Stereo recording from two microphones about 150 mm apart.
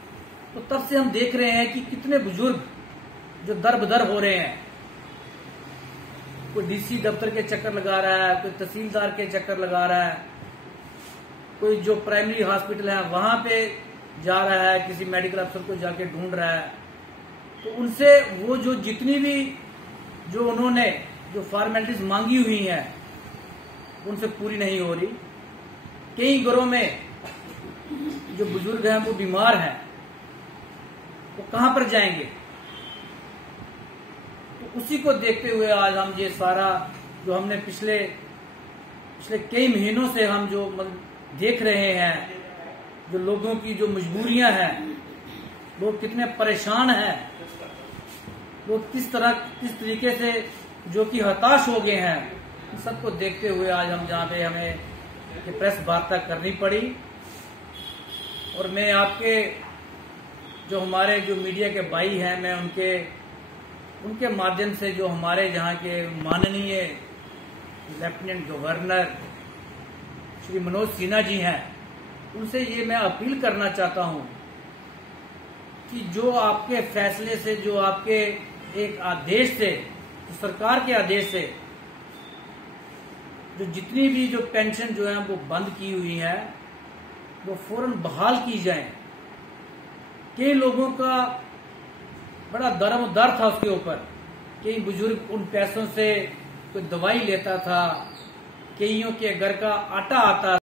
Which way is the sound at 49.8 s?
15° right (ahead or behind).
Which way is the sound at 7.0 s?
15° right (ahead or behind).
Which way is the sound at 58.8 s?
20° right (ahead or behind).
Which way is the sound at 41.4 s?
15° right (ahead or behind).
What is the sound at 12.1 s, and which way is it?
A man's voice, 15° right (ahead or behind).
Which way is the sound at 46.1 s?
15° right (ahead or behind).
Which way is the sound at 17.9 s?
15° right (ahead or behind).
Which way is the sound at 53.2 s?
15° right (ahead or behind).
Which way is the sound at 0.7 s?
15° right (ahead or behind).